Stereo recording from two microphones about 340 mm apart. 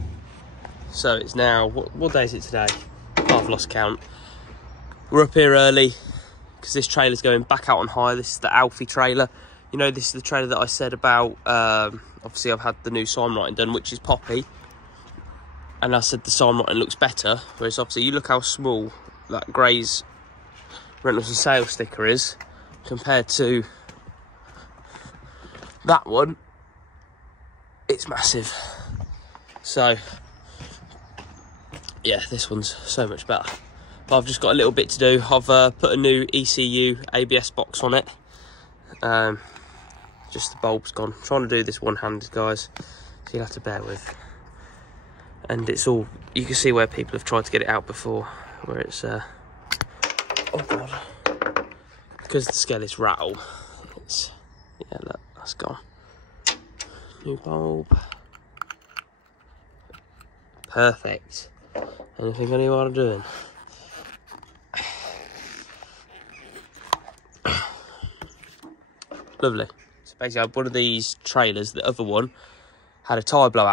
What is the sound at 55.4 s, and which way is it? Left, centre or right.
Speech, centre.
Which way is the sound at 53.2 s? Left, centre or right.
Centre.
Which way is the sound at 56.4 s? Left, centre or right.
Left.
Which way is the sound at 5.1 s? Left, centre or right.
Centre.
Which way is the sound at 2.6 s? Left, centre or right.
Left.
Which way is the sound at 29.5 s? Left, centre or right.
Centre.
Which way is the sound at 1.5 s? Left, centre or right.
Left.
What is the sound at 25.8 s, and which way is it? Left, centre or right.
Speech, centre.